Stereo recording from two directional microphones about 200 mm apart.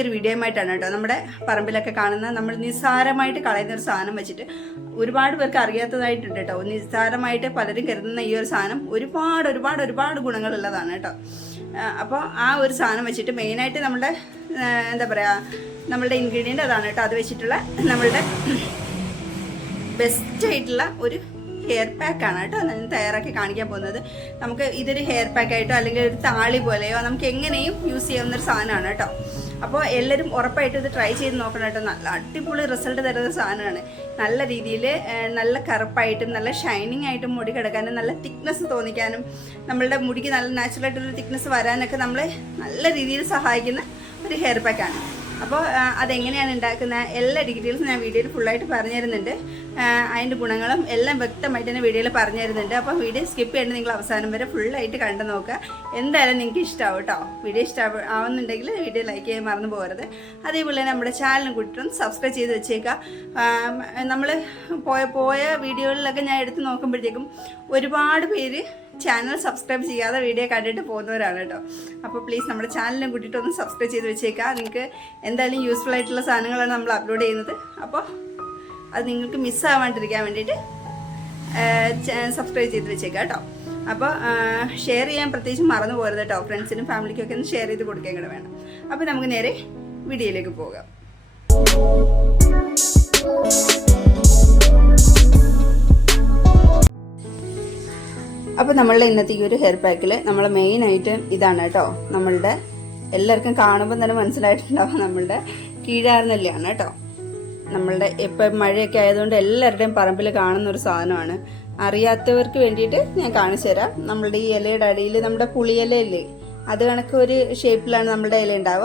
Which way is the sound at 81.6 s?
Centre (ahead or behind).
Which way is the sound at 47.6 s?
5° right (ahead or behind).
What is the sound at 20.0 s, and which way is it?
A woman's voice, centre (ahead or behind).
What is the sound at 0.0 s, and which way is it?
A woman's voice, centre (ahead or behind).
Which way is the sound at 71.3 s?
5° right (ahead or behind).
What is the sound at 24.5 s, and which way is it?
A woman's voice, 5° right (ahead or behind).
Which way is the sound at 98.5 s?
20° left (ahead or behind).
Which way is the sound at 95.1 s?
Centre (ahead or behind).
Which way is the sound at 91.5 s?
Centre (ahead or behind).